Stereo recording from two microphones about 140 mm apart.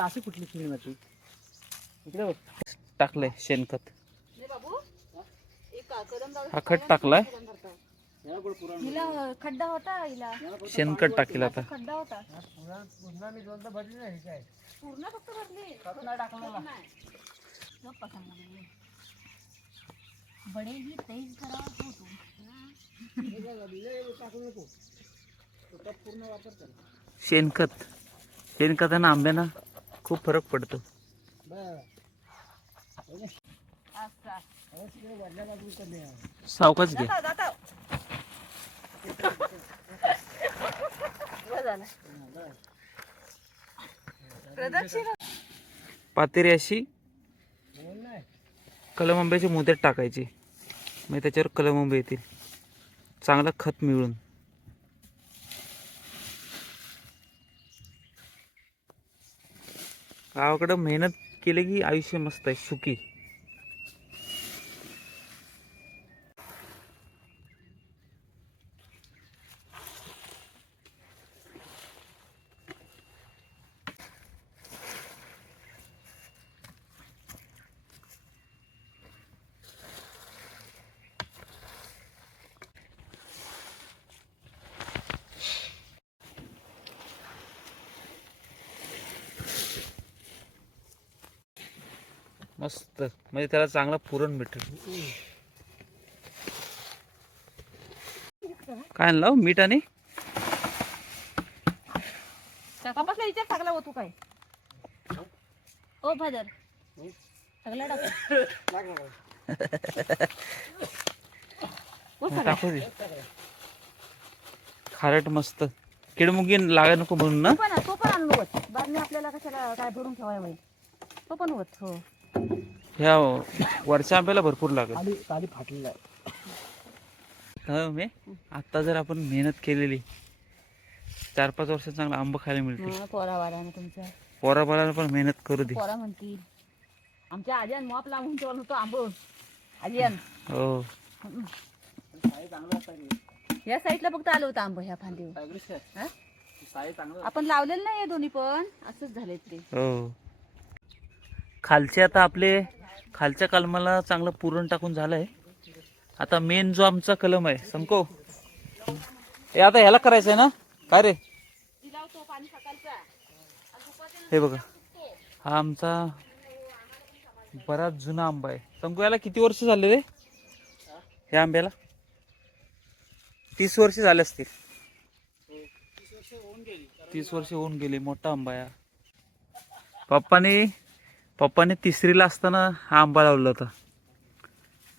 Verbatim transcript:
अशी कुठली चिनी माती इकडे टाकलंय शेणखत. हा खत टाकलाय, खड्डा होता शेणखत टाकेल आता. खड्डा होता पूर्ण फक्त भरली बड़े ही तेज करा होतो पूर्ण वापर कर. शेणखत शेणखतानं आंब्याना खूप फरक पडतो. सावकाश घे. पातेरी अशी कलम आंब्याची मुद्यात टाकायची, मग त्याच्यावर कलम आंबे येतील चांगलं खत मिळून. गावाकडं मेहनत केली की आयुष्य मस्त आहे, सुखी. मस्त म्हणजे त्याला चांगला पुरण भेटेल. काय आणलं मीठ आणि सकाळपासून विचार टाकला होतो काय ओ फादर सगळा टाकू दे. खारट मस्त किडमुगी लागाय नको म्हणून ना. तो पण आणलो बादली आपल्याला कशाला काय भरून ठेवायला होईल तो पण होत. हो ह्या वरच्या आंब्याला भरपूर लागेल. काली फाटलेला आहे. मी आता जर आपण मेहनत केलेली चार पाच वर्ष चांगला आंबा खायला मिळते. पोराबाळाने तुमच्या पोराबाळाला पण मेहनत करू दे. पोरा म्हणतील आमच्या आज्यान मॉप लावून ठेवला होतो आंबो आज्यान. हो या साईडला फक्त आलो होतं आंबा ह्या फांदीवर. आपण लावलेलं नाही दोन्ही पण असंच झाले ते. हो खालचे आता आपले खालच्या कलमाला चांगलं पुरण टाकून झालंय. आता मेन जो आमचा कलम आहे संको हे आता ह्याला करायचंय ना काय रे. हे बघा हा आमचा बराच जुना आंबा आहे. संको याला किती वर्ष झाले रे ह्या आंब्याला. तीस वर्ष झाले असतील. तीस वर्ष होऊन गेली. मोठा आंबा आहे. पप्पाने पप्पाने तिसरीला असताना हा आंबा लावला होता.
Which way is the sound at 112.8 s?
45° left (ahead or behind).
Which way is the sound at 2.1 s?
10° right (ahead or behind).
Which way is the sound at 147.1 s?
5° left (ahead or behind).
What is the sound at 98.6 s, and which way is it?
Speech, 10° left (ahead or behind).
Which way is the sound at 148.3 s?
65° right (ahead or behind).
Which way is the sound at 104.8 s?
5° left (ahead or behind).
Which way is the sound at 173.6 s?
20° left (ahead or behind).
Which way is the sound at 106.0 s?
35° left (ahead or behind).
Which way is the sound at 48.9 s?
5° left (ahead or behind).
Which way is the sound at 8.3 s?
55° right (ahead or behind).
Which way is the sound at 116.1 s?
5° left (ahead or behind).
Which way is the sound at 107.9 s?
90° left.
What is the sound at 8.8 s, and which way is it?
Speech, 25° right (ahead or behind).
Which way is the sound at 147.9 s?
15° right (ahead or behind).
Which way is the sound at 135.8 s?
35° left (ahead or behind).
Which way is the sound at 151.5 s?
15° left (ahead or behind).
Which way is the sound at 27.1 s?
20° left (ahead or behind).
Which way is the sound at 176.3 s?
60° left (ahead or behind).